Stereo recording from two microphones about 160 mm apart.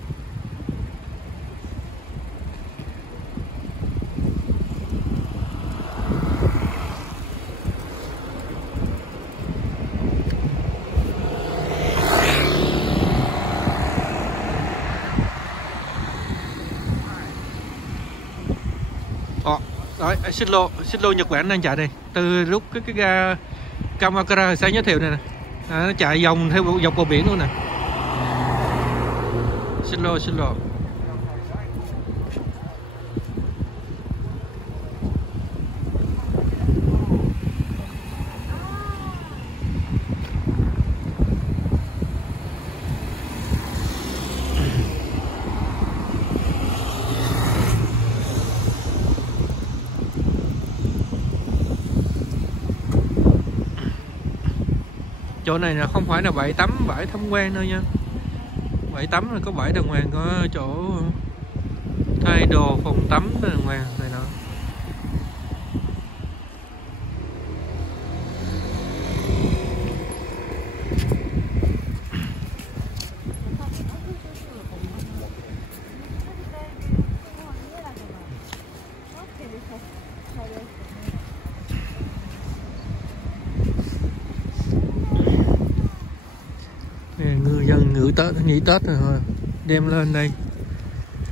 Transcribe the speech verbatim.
Đấy, xích lô, xích lô Nhật Bản đang chạy đây. Từ lúc cái cái ga Kamakura hồi sáng giới thiệu này nè, à, nó chạy vòng theo dọc bờ biển luôn nè. Xích lô, xích lô. Chỗ này là không phải là bãi tắm, bãi tham quan đâu nha. Bãi tắm là có bãi đàng hoàng, có chỗ thay đồ, phòng tắm đàng hoàng này nọ. Ngư dân nghỉ Tết, nghỉ Tết rồi đem lên đây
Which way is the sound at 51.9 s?
35° right (ahead or behind).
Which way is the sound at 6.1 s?
20° left (ahead or behind).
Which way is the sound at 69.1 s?
40° left (ahead or behind).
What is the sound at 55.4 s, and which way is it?
Speech, 10° left (ahead or behind).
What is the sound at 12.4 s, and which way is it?
Vehicle, 25° left (ahead or behind).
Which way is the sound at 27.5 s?
55° left (ahead or behind).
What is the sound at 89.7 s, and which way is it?
Speech, 20° left (ahead or behind).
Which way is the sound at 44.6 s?
55° left (ahead or behind).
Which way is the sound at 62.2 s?
10° left (ahead or behind).